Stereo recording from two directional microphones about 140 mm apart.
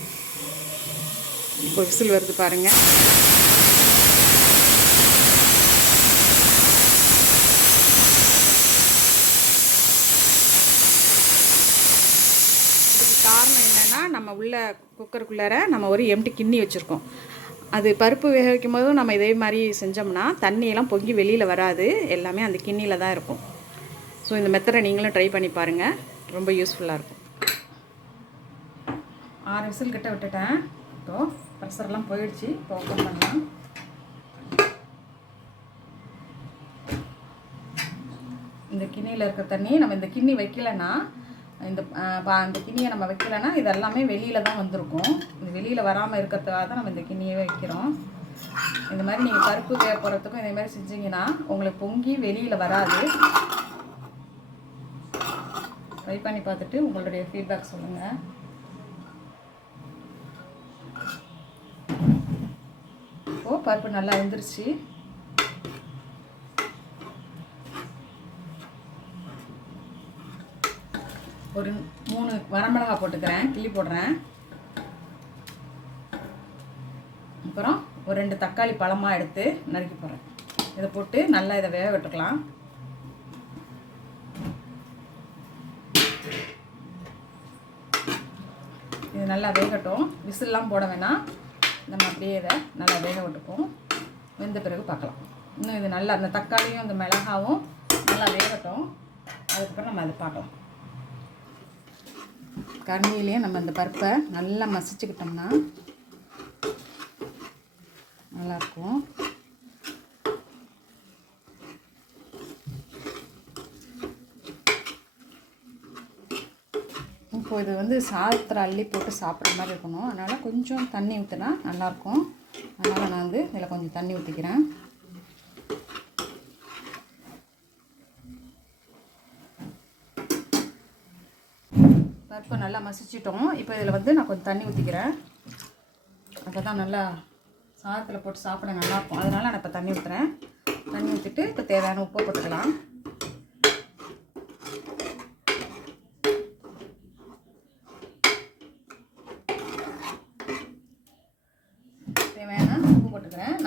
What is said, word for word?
இப்போ விசில் வருது பாருங்கள். இதுக்கு காரணம் என்னென்னா, நம்ம உள்ள குக்கருக்குள்ளார நம்ம ஒரு எம்டி கிண்ணி வச்சுருக்கோம். அது பருப்பு வேக வைக்கும் போதும் நம்ம இதே மாதிரி செஞ்சோம்னா தண்ணியெல்லாம் பொங்கி வெளியில் வராது, எல்லாமே அந்த கிண்ணியில் தான் இருக்கும். ஸோ இந்த மெத்தடை நீங்களும் ட்ரை பண்ணி பாருங்கள், ரொம்ப யூஸ்ஃபுல்லாக இருக்கும். ஆறு விசில் கிட்ட விட்டுட்டேன். இப்போ ப்ரெஷர்லாம் போயிடுச்சு. இப்போ ஓப்பன் பண்ணலாம். இந்த கிண்ணியில் இருக்க தண்ணி, நம்ம இந்த கிண்ணி வைக்கலைன்னா, இந்த இந்த கிண்ணியை நம்ம வைக்கலைன்னா இது எல்லாமே வெளியில் தான் வந்திருக்கும். இது வெளியில் வராமல் இருக்கிறதுக்காக தான் நம்ம இந்த கிண்ணியே வைக்கிறோம். இந்த மாதிரி நீங்கள் பருப்பு வேக போகிறதுக்கும் இதே மாதிரி செஞ்சிங்கன்னா உங்களுக்கு பொங்கி வெளியில் வராது. ட்ரை பண்ணி பார்த்துட்டு உங்களுடைய ஃபீட்பேக் சொல்லுங்கள். இப்போது பருப்பு நல்லா வெந்துருச்சு. ஒரு மூணு வரமிளகாய் போட்டுக்கிறேன், கிள்ளி போடுறேன். அப்புறம் ஒரு ரெண்டு தக்காளி பழமாக எடுத்து நறுக்கி போடுறேன். இதை போட்டு நல்லா இதை வேக விட்டுக்கலாம். இது நல்லா வேகட்டும். விசில்லாம் போட வேணாம், நம்ம அப்படியே இதை நல்லா வேக விட்டுப்போம். வெந்த பிறகு பார்க்கலாம். இன்னும் இது நல்லா அந்த தக்காளியும் அந்த மிளகாவும் நல்லா வேகட்டும். அதுக்கப்புறம் நம்ம அதை பார்க்கலாம். கரண்டிலேயே நம்ம இந்த பருப்பை நல்லா மசிச்சுக்கிட்டோம்னா நல்லாயிருக்கும். இப்போ இது வந்து சாதத்தில் அள்ளி போட்டு சாப்பிட்ற மாதிரி இருக்கணும். அதனால் கொஞ்சம் தண்ணி ஊற்றினா நல்லாயிருக்கும். அதனால் நான் வந்து இதில் கொஞ்சம் தண்ணி ஊற்றிக்கிறேன். பருப்பு நல்லா மசிச்சிட்டோம். இப்போ இதில் வந்து நான் கொஞ்சம் தண்ணி ஊற்றிக்கிறேன். அப்போ தான் நல்லா சாதத்தில் போட்டு சாப்பிட நல்லாயிருக்கும். அதனால் நான் இப்போ தண்ணி ஊற்றுறேன். தண்ணி ஊற்றிட்டு இப்போ தேவையான உப்பு போட்டுக்கலாம். தேவையான உப்பு போட்டுக்கிறேன்.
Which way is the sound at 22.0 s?
15° right (ahead or behind).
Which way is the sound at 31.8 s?
20° left (ahead or behind).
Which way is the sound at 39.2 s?
30° left (ahead or behind).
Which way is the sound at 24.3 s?
15° right (ahead or behind).